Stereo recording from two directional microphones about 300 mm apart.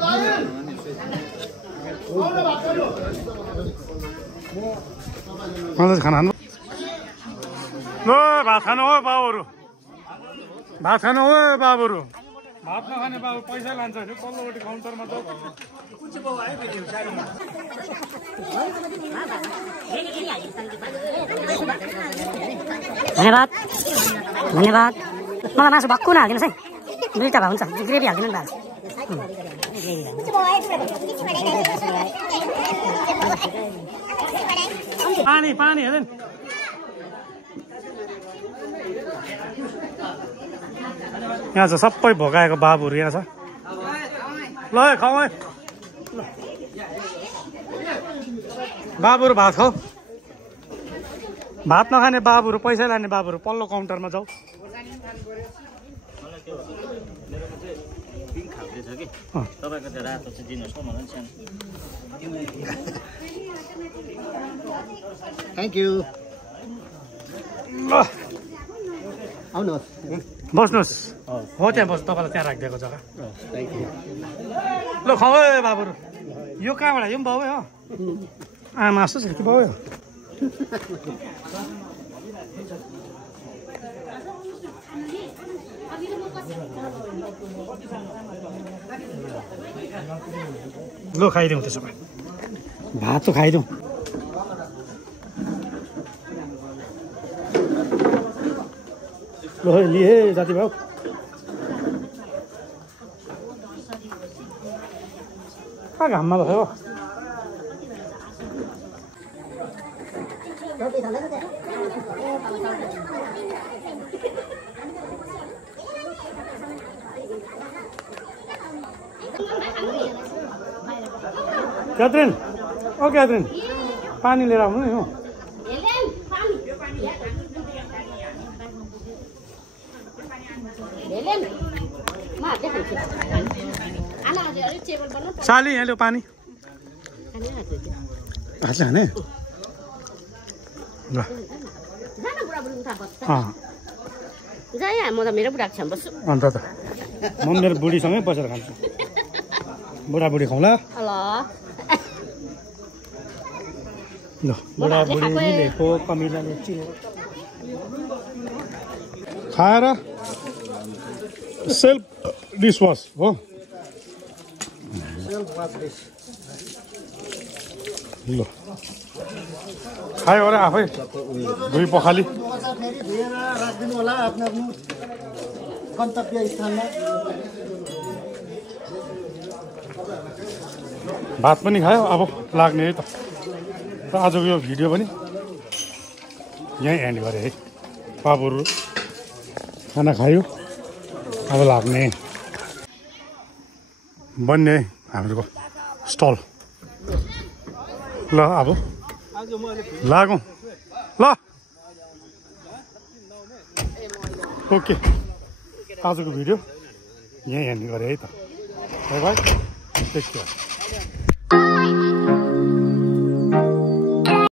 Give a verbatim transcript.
खाना खानु ल भात खानु हो बाबुहरू भात खानु हो बाबुहरू भात नखाने बाबु पैसा लान्छ नि पल्लोपट्टि काउन्टरमा त धन्यवाद धन्यवाद मलाई मासु भक्कु नहालिदिनुहोस् है दुईटा भए हुन्छ ग्रेभी हालिदिनु नि पानी पानी हेर्नु यहाँ छ सबै भोकाएको बाबुहरू यहाँ छ ल खाऊ है बाबुहरू भात खाऊ भात नखाने बाबुहरू पैसा लाने बाबुहरू पल्लो काउन्टरमा जाऊ थ्याङ्क यू आउनुहोस् बस्नुहोस् हो त्यहाँ बस्नु तपाईँलाई त्यहाँ राखिदिएको जग्गा ल खाऊ है बाबुहरू यो कहाँबाट यो पनि बाउ हो आ मासु छ कि बाउ ल खाइदिउँ त्यसो भए भात त खाइदिउँ ल लिए जाति भाउ कहाँ घाममा भयो क्याथरिन ओ क्याथरिन पानी लिएर आउनु नि हो साली यहाँ ल्याऊ पानी हातले हाने ल म त मेरो बुढाको छेउमा बस्छु अन्त त म मेरो बुढीसँगै बसेर खान्छु बुढाबुढी खाउँला ल बुढाबुढीले खो कमिलाले चिने खाएर सेल्फ डिसवास हो ल खायो अरे आफै धुई पखाली राखिदिनु होला आफ्नो आफ्नो गन्तव्य स्थानमा भात पनि खायो अब लाग्ने है त र आजको यो भिडियो पनि यहीँ एन्ड गरे है बाबुहरू खाना खायो अब लाग्ने बन्ने हाम्रो स्टल ल अब लागौँ ल ओके आजको भिडियो यहीँ एन्ड गरे है त बाई बाई टेक केयर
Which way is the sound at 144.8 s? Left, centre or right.
Centre.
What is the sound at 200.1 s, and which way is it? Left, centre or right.
Speech, centre.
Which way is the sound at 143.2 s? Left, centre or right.
Centre.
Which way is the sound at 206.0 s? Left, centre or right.
Centre.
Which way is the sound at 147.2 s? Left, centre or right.
Left.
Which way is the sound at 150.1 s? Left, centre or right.
Centre.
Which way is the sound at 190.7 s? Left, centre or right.
Centre.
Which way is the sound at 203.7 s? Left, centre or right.
Left.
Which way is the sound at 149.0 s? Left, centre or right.
Right.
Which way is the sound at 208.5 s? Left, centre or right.
Left.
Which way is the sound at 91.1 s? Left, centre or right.
Centre.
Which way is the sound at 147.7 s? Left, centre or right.
Centre.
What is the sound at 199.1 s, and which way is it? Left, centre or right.
Chop, centre.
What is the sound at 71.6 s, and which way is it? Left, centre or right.
A man's voice, centre.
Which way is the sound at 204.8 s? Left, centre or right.
Left.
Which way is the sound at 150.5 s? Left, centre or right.
Left.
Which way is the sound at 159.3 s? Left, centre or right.
Centre.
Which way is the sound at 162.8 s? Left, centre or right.
Centre.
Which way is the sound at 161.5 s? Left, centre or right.
Centre.